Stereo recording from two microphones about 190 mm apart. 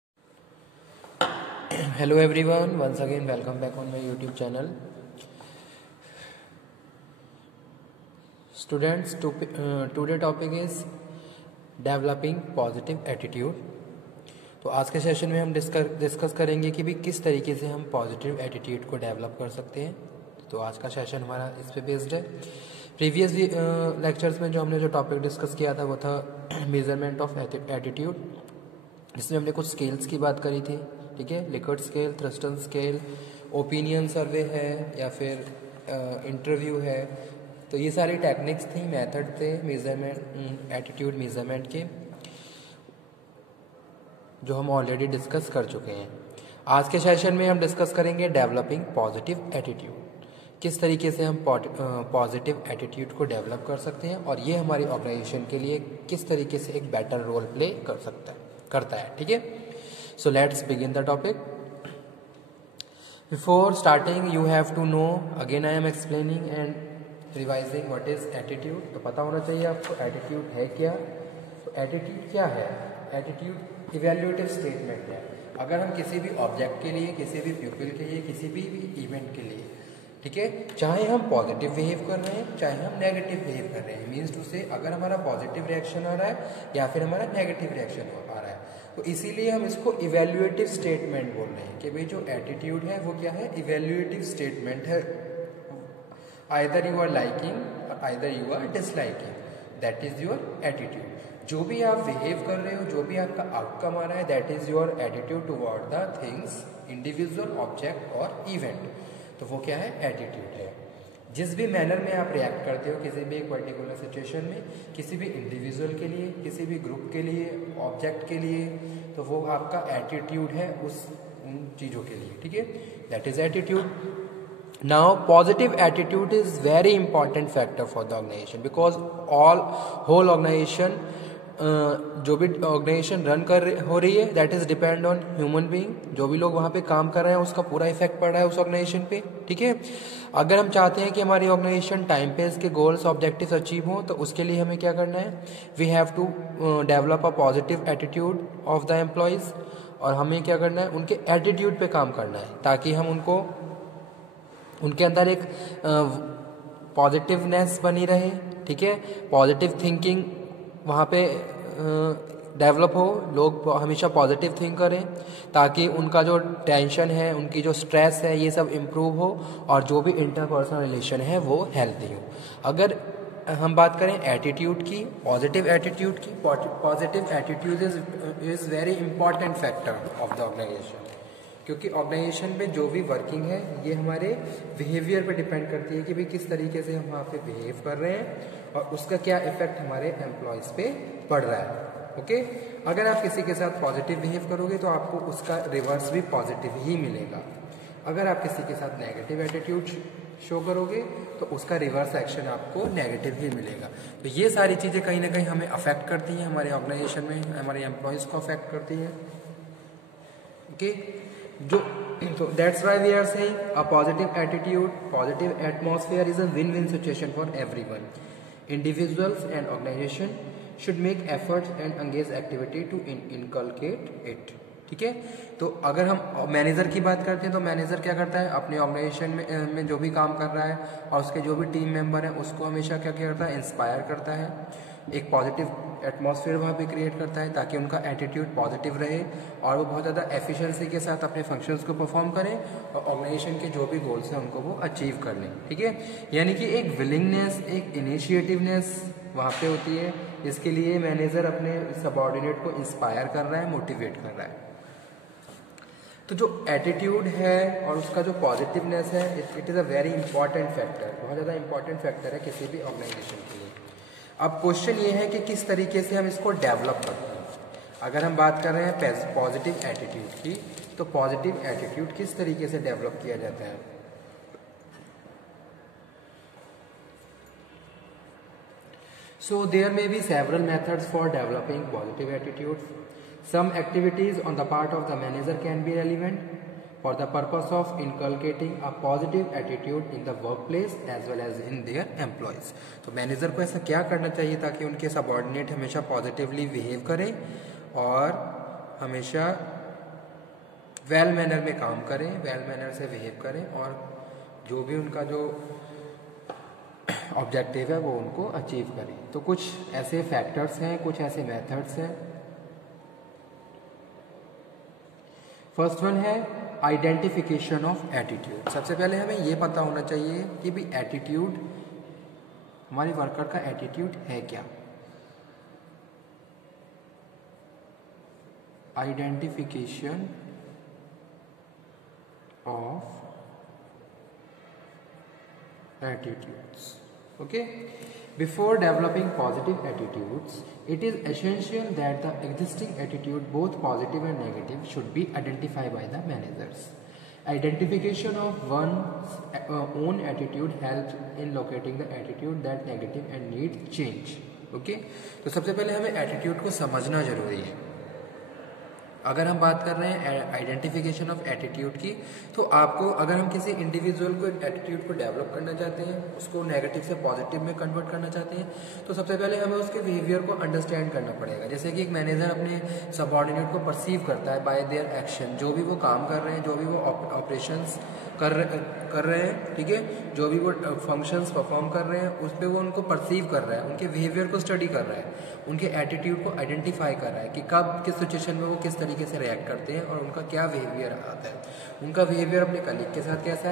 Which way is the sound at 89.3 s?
45° left (ahead or behind).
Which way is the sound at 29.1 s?
30° left (ahead or behind).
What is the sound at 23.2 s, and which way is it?
A man's voice, 35° left (ahead or behind).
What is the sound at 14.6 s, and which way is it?
A man's voice, 40° left (ahead or behind).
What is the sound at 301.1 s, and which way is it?
A man's voice, 90° left.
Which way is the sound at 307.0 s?
75° left (ahead or behind).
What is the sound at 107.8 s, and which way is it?
A man's voice, 45° left (ahead or behind).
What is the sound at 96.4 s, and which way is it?
A man's voice, 45° left (ahead or behind).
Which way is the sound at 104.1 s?
40° left (ahead or behind).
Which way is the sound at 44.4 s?
25° left (ahead or behind).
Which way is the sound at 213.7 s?
60° left (ahead or behind).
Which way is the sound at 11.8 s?
30° left (ahead or behind).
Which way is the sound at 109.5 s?
40° left (ahead or behind).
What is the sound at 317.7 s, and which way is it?
A man's voice, 70° left (ahead or behind).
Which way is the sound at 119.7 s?
45° left (ahead or behind).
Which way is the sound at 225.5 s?
70° left (ahead or behind).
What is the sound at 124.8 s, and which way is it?
A man's voice, 35° left (ahead or behind).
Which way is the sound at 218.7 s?
60° left (ahead or behind).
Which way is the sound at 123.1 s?
35° left (ahead or behind).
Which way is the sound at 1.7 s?
40° left (ahead or behind).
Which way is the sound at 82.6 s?
50° left (ahead or behind).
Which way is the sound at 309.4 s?
55° left (ahead or behind).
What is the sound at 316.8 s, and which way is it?
A man's voice, 50° left (ahead or behind).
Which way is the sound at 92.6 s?
45° left (ahead or behind).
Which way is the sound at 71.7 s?
20° left (ahead or behind).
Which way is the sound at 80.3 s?
35° left (ahead or behind).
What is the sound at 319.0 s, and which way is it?
A man's voice, 65° left (ahead or behind).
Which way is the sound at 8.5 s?
30° left (ahead or behind).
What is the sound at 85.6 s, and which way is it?
A man's voice, 35° left (ahead or behind).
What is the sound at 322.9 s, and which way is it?
A man's voice, 45° left (ahead or behind).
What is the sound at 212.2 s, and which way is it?
A man's voice, 80° left.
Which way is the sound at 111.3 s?
35° left (ahead or behind).